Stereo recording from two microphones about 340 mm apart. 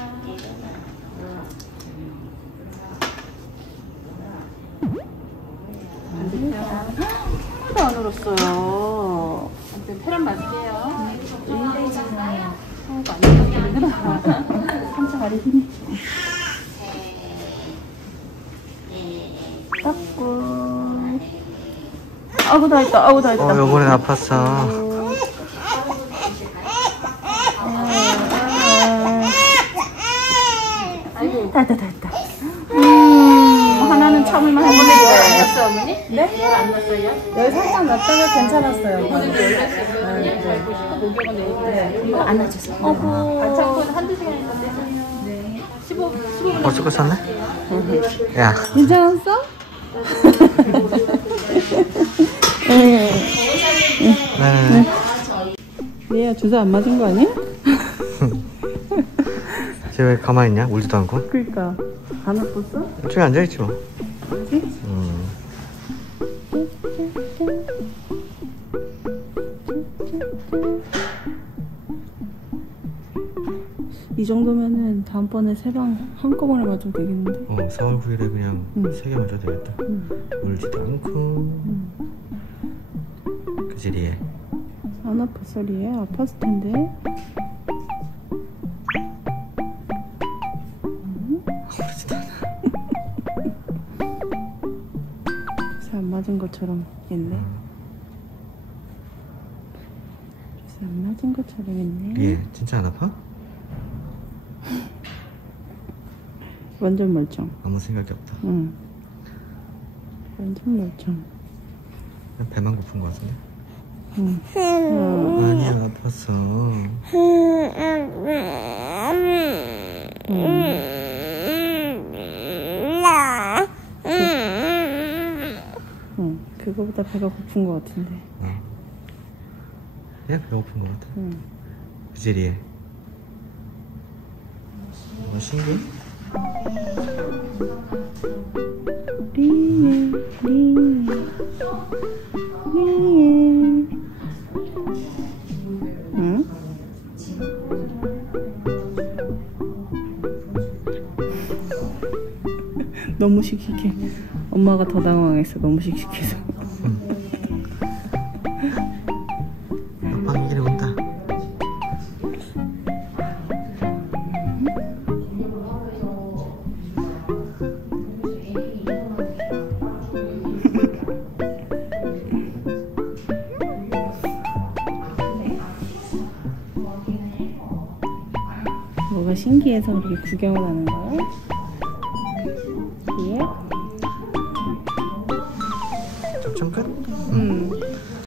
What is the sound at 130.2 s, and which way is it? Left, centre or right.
Speech, right.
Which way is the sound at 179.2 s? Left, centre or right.
Right.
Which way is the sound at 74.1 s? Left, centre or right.
Centre.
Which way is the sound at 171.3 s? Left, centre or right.
Centre.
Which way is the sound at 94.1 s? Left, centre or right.
Centre.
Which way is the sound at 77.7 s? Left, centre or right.
Right.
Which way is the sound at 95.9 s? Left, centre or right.
Centre.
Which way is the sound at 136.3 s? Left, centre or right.
Centre.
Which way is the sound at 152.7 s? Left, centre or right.
Right.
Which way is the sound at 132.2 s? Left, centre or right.
Right.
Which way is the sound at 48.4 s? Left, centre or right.
Centre.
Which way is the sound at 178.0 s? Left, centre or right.
Centre.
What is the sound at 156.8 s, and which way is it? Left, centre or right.
Music, right.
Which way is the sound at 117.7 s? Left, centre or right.
Centre.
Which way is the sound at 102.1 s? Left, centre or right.
Right.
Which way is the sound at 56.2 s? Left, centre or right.
Centre.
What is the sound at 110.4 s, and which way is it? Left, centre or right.
Speech, centre.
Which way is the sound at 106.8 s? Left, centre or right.
Centre.